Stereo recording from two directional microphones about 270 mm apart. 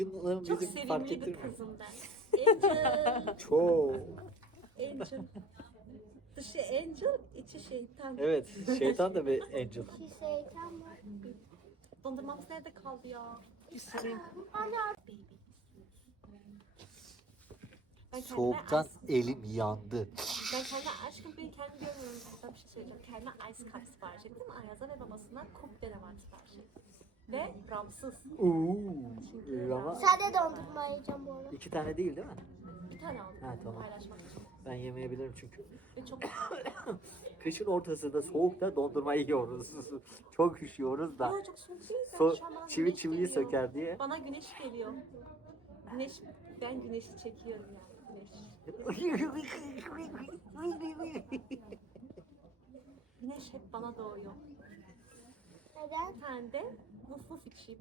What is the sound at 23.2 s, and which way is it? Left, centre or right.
A woman's voice, centre.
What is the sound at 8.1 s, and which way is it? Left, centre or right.
Speech, centre.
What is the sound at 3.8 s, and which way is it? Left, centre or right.
Speech, left.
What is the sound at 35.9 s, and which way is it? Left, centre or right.
Cough, centre.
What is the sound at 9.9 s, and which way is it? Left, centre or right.
A child's voice, centre.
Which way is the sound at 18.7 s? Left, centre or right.
Centre.